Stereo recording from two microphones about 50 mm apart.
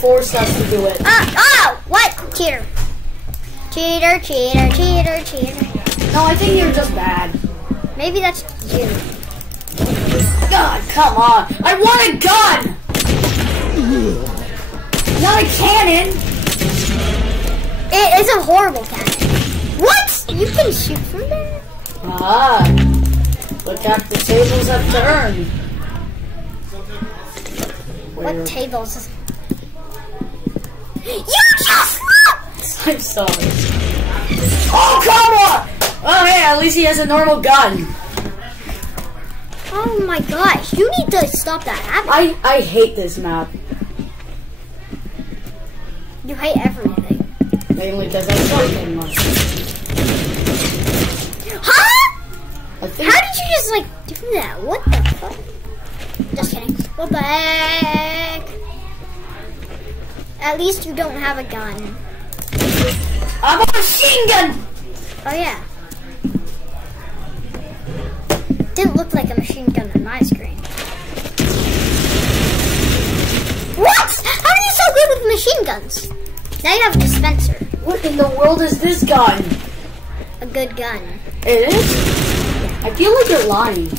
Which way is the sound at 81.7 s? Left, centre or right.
Centre.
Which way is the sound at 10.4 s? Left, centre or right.
Right.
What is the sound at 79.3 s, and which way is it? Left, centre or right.
Speech, centre.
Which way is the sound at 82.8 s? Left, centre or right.
Right.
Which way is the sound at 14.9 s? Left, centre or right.
Centre.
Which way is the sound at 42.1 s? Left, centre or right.
Right.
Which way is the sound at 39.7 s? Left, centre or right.
Centre.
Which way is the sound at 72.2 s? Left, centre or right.
Centre.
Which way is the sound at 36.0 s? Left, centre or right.
Right.